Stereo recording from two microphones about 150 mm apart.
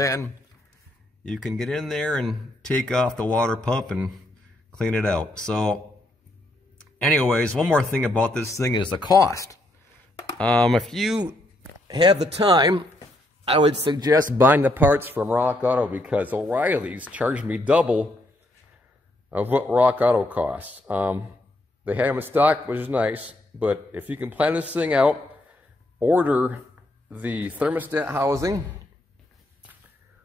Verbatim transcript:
And you can get in there and take off the water pump and clean it out. So anyways, one more thing about this thing is the cost. Um, if you have the time, I would suggest buying the parts from Rock Auto, because O'Reilly's charged me double of what Rock Auto costs. Um, they have them in stock, which is nice, but if you can plan this thing out, order the thermostat housing,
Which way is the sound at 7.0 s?
5° left (ahead or behind).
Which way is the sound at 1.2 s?
5° left (ahead or behind).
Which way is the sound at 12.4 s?
30° right (ahead or behind).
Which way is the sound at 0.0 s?
20° left (ahead or behind).